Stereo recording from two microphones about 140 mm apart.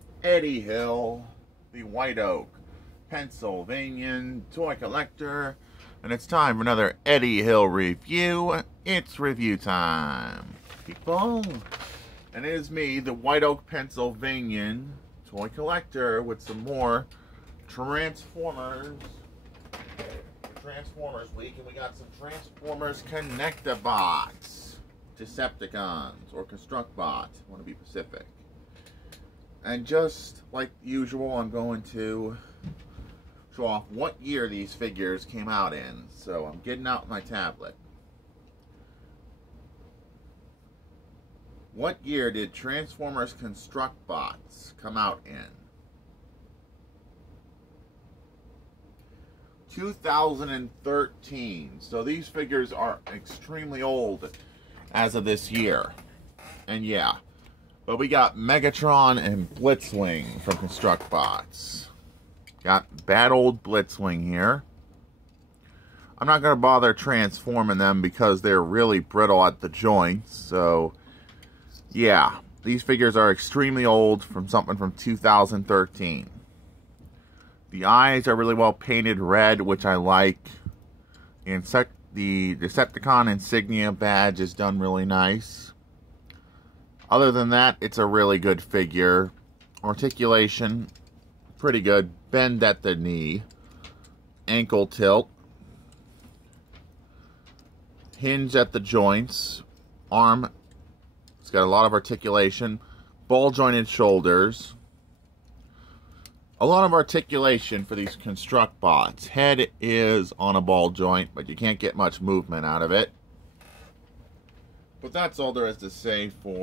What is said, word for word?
Eddie Hill, the White Oak, Pennsylvanian toy collector, and it's time for another Eddie Hill review. It's review time, people. And it is me, the White Oak, Pennsylvanian toy collector, with some more Transformers. Transformers week, and we got some Transformers Connect-A-Bots, Decepticons, or Construct-Bot, I want to be specific. And just like usual, I'm going to show off what year these figures came out in. So I'm getting out my tablet. What year did Transformers Construct-Bots come out in? two thousand thirteen. So these figures are extremely old as of this year. And yeah, but we got Megatron and Blitzwing from Construct-Bots. Got bad old Blitzwing here. I'm not going to bother transforming them because they're really brittle at the joints. So yeah, these figures are extremely old, from something from two thousand thirteen. The eyes are really well painted red, which I like. The, insect, the Decepticon insignia badge is done really nice. Other than that, it's a really good figure. Articulation, pretty good. Bend at the knee. Ankle tilt. Hinge at the joints. Arm, it's got a lot of articulation. Ball jointed shoulders. A lot of articulation for these Construct-Bots. Head is on a ball joint, but you can't get much movement out of it. But that's all there is to say for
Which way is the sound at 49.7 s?
25° right (ahead or behind).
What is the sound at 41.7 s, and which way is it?
Speech, 25° right (ahead or behind).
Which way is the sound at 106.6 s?
35° right (ahead or behind).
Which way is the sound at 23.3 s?
10° right (ahead or behind).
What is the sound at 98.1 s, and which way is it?
Speech, 30° right (ahead or behind).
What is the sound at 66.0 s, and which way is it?
Speech, 20° right (ahead or behind).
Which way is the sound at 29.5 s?
30° right (ahead or behind).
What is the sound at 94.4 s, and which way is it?
Speech, 35° right (ahead or behind).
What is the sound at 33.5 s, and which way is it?
Speech, 25° right (ahead or behind).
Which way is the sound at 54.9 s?
60° right (ahead or behind).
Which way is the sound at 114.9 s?
50° right (ahead or behind).